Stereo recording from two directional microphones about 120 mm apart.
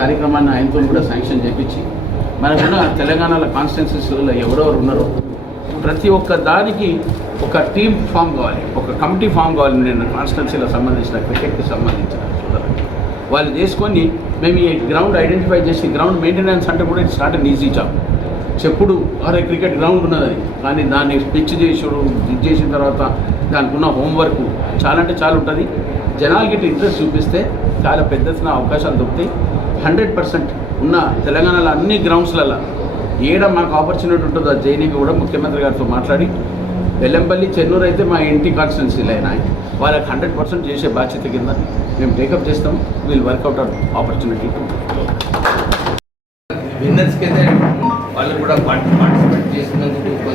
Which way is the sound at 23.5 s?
15° right (ahead or behind).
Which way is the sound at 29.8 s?
15° right (ahead or behind).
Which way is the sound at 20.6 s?
15° right (ahead or behind).